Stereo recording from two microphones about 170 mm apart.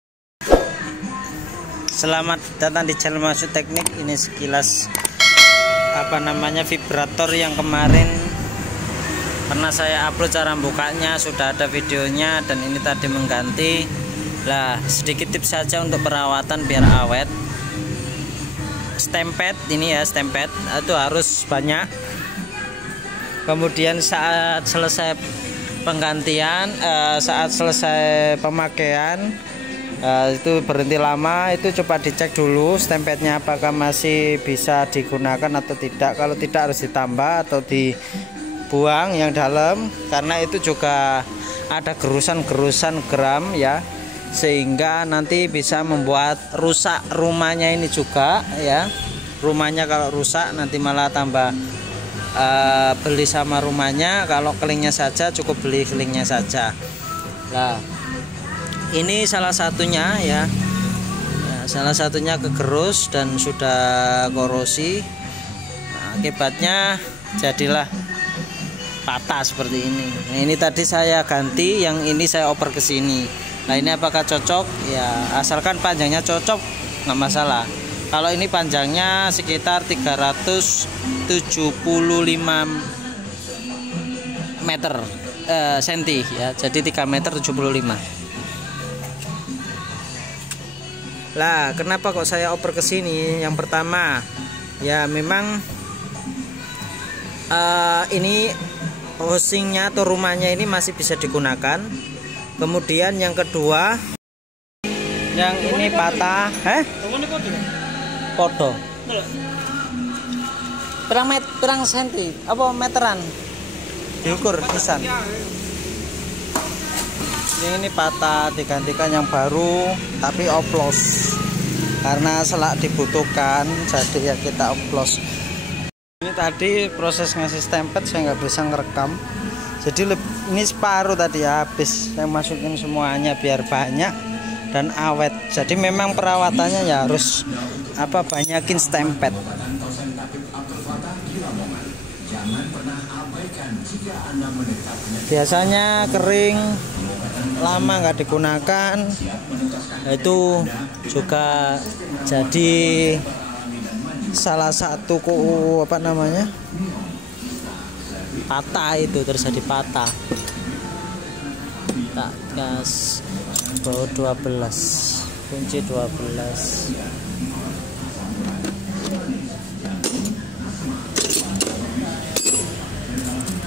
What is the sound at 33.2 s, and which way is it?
Speech, 15° left (ahead or behind).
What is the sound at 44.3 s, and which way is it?
Speech, 15° left (ahead or behind).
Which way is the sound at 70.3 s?
20° right (ahead or behind).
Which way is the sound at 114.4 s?
10° right (ahead or behind).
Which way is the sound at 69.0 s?
Centre (ahead or behind).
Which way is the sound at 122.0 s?
5° left (ahead or behind).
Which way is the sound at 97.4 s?
20° right (ahead or behind).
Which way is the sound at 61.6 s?
Centre (ahead or behind).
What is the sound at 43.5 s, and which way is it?
Speech, 5° left (ahead or behind).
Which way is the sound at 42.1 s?
20° left (ahead or behind).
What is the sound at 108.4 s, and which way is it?
Speech, 30° right (ahead or behind).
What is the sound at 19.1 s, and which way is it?
Speech, 5° right (ahead or behind).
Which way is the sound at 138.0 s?
15° left (ahead or behind).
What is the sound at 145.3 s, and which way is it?
Speech, 20° right (ahead or behind).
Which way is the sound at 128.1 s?
5° left (ahead or behind).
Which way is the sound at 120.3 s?
5° left (ahead or behind).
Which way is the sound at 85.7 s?
10° left (ahead or behind).